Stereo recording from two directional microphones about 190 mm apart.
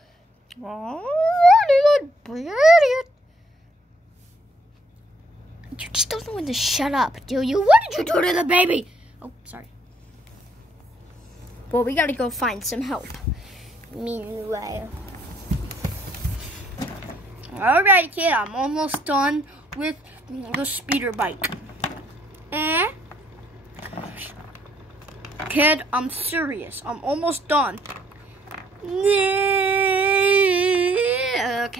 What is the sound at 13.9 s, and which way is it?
Speech, 10° right (ahead or behind).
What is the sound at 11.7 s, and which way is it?
A woman's voice, 10° left (ahead or behind).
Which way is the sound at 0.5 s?
Centre (ahead or behind).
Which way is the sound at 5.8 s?
5° right (ahead or behind).